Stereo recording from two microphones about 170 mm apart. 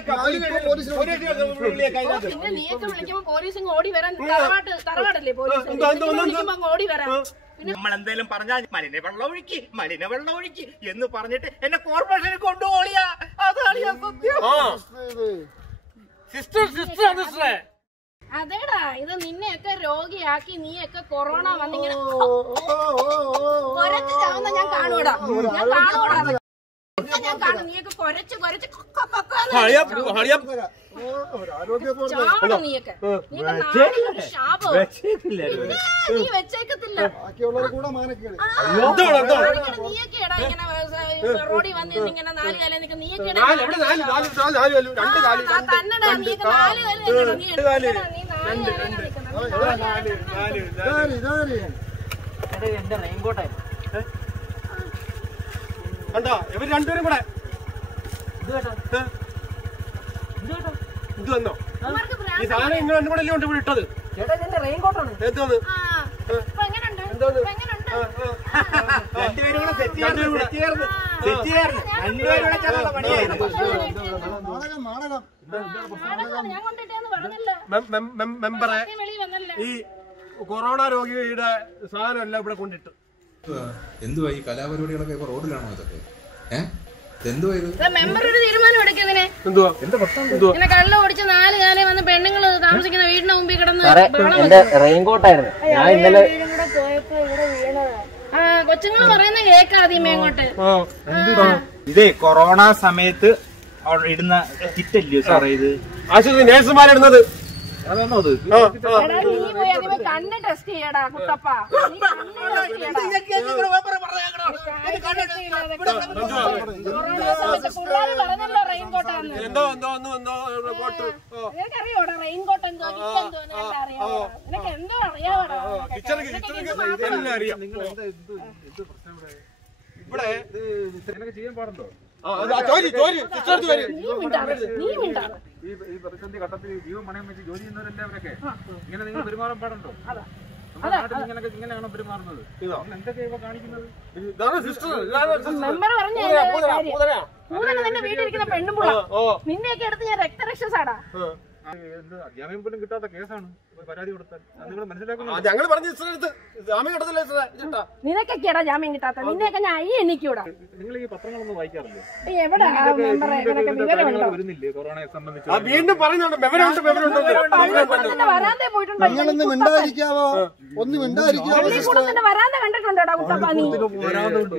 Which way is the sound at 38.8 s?
Centre (ahead or behind).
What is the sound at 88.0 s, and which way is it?
Speech, 70° left (ahead or behind).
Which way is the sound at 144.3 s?
30° left (ahead or behind).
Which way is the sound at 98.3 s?
70° left (ahead or behind).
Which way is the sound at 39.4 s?
20° left (ahead or behind).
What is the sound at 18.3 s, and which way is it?
A woman's voice, 25° left (ahead or behind).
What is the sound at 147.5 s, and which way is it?
A woman's voice, 5° right (ahead or behind).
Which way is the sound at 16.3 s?
5° right (ahead or behind).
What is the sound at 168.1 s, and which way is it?
A woman's voice, 25° right (ahead or behind).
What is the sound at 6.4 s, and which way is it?
A woman's voice, 25° left (ahead or behind).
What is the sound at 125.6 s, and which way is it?
Speech, centre (ahead or behind).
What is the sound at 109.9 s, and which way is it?
Speech, 15° left (ahead or behind).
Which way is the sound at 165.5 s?
15° left (ahead or behind).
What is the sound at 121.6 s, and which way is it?
Speech, 50° left (ahead or behind).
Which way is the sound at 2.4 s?
20° left (ahead or behind).